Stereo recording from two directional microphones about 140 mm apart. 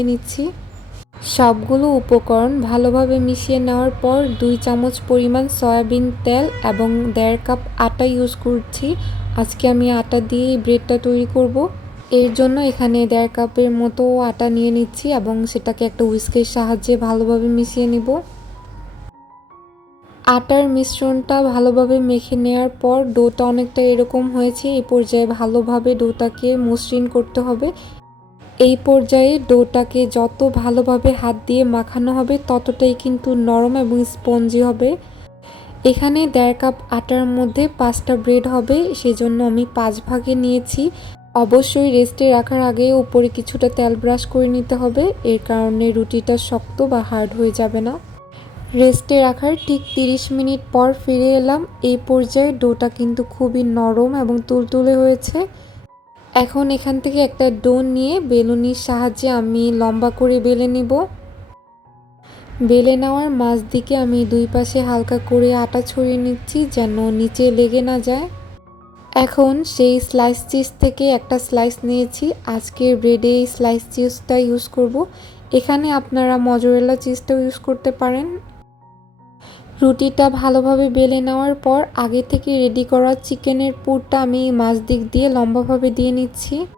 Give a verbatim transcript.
নিচ্ছি। সবগুলো উপকরণ ভালোভাবে মিশিয়ে নেওয়ার পর দুই চামচ পরিমাণ সয়াবিন তেল এবং দেড় কাপ আটা ইউজ করছি। আজকে আমি আটা দিয়ে ব্রেডটা তৈরি করব। এর জন্য এখানে দেড় কাপের মতো আটা নিয়ে নিচ্ছি এবং সেটাকে একটা হুইস্কের সাহায্যে ভালোভাবে মিশিয়ে নিব। আটার মিশ্রণটা ভালোভাবে মেখে নেওয়ার পর ডোটা অনেকটা এরকম হয়েছে। এই পর্যায়ে ভালোভাবে ডোটাকে মসৃণ করতে হবে। এই পর্যায়ে ডোটাকে যত ভালোভাবে হাত দিয়ে মাখানো হবে ততটাই কিন্তু নরম এবং স্পঞ্জি হবে। এখানে দেড় কাপ আটার মধ্যে পাঁচটা ব্রেড হবে, সেই জন্য আমি পাঁচ ভাগে নিয়েছি। অবশ্যই রেস্টে রাখার আগে উপরে কিছুটা তেল ব্রাশ করে নিতে হবে, এর কারণে রুটিটা শক্ত বা হার্ড হয়ে যাবে না। রেস্টে রাখার ঠিক তিরিশ মিনিট পর ফিরে এলাম। এই পর্যায়ে ডোটা কিন্তু খুবই নরম এবং তুলতুলে হয়েছে। এখন এখান থেকে একটা ডো নিয়ে বেলুনির সাহায্যে আমি লম্বা করে বেলে নিব। বেলে নেওয়ার মাঝ দিকে আমি দুই পাশে হালকা করে আটা ছড়িয়ে নিচ্ছি যেন নিচে লেগে না যায়। এখন সেই স্লাইস চিজ থেকে একটা স্লাইস নিয়েছি। আজকের ব্রেডে এই স্লাইস চিজটা ইউজ করব। এখানে আপনারা মজরেলা চিজটাও ইউজ করতে পারেন। রুটিটা ভালোভাবে বেলে নেওয়ার পর আগে থেকে রেডি করা চিকেনের পুরটা আমি মাঝ দিক দিয়ে লম্বাভাবে দিয়ে নিচ্ছি।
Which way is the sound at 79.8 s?
35° left (ahead or behind).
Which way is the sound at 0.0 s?
30° left (ahead or behind).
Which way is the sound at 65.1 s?
30° left (ahead or behind).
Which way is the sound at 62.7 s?
35° left (ahead or behind).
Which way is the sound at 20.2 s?
35° left (ahead or behind).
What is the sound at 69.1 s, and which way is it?
A woman's voice, 30° left (ahead or behind).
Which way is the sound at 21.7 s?
30° left (ahead or behind).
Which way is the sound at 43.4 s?
30° left (ahead or behind).